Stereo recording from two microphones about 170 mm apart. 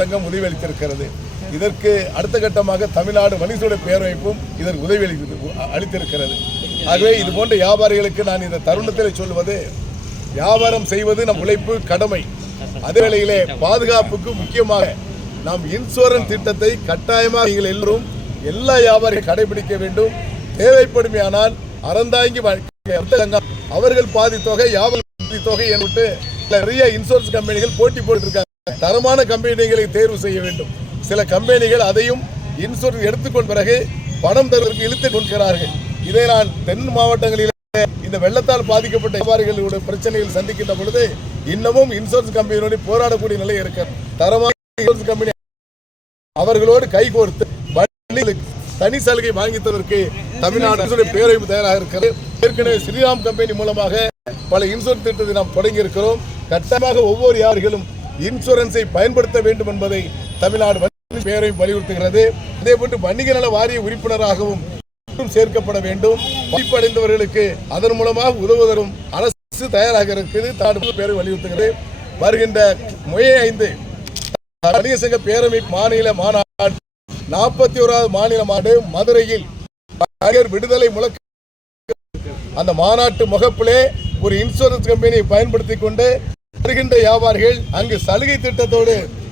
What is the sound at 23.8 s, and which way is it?
A man's voice, 30° right (ahead or behind).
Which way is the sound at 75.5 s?
5° right (ahead or behind).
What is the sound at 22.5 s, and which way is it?
Speech, 5° right (ahead or behind).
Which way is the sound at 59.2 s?
5° right (ahead or behind).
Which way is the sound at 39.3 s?
30° right (ahead or behind).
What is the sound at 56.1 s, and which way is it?
Speech, 5° right (ahead or behind).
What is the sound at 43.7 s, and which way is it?
Speech, 30° right (ahead or behind).